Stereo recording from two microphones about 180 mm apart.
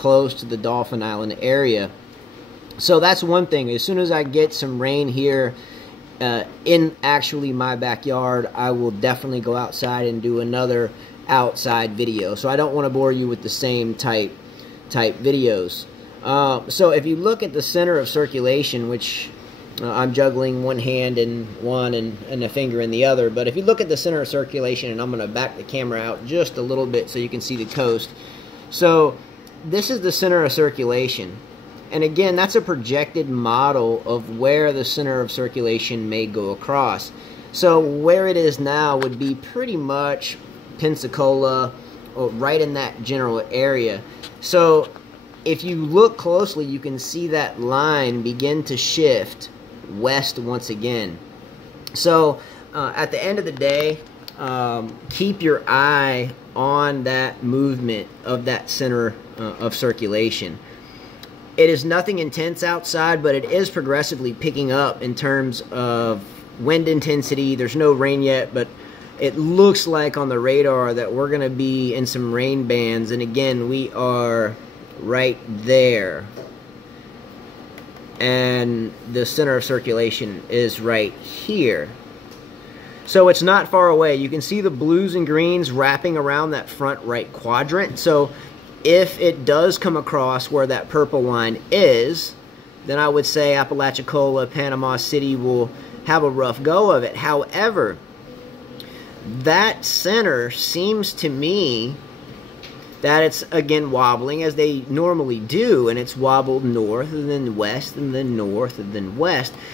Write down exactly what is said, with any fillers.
close to the Dauphin Island area. So that's one thing. As soon as I get some rain here uh, in actually my backyard, I will definitely go outside and do another outside video. So I don't want to bore you with the same type type videos. Uh, so if you look at the center of circulation, which uh, I'm juggling one hand in one and, and a finger in the other, but if you look at the center of circulation, and I'm going to back the camera out just a little bit so you can see the coast. So this is the center of circulation. And again, that's a projected model of where the center of circulation may go across. So where it is now would be pretty much Pensacola, or right in that general area. So if you look closely, you can see that line begin to shift west once again. So uh, at the end of the day, um, keep your eye on that movement of that center uh, of circulation. It is nothing intense outside, but it is progressively picking up in terms of wind intensity. There's no rain yet, but it looks like on the radar that we're going to be in some rain bands. And again, we are right there. And the center of circulation is right here. So it's not far away. You can see the blues and greens wrapping around that front right quadrant. So if it does come across where that purple line is, then I would say Apalachicola, Panama City will have a rough go of it. However, that center seems to me that it's again wobbling as they normally do, and it's wobbled north and then west and then north and then west.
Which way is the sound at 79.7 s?
5° right (ahead or behind).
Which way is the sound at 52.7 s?
5° right (ahead or behind).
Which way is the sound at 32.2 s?
25° right (ahead or behind).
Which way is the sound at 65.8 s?
5° left (ahead or behind).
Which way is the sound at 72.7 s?
10° left (ahead or behind).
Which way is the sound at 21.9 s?
25° right (ahead or behind).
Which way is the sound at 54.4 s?
10° left (ahead or behind).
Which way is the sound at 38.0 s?
20° right (ahead or behind).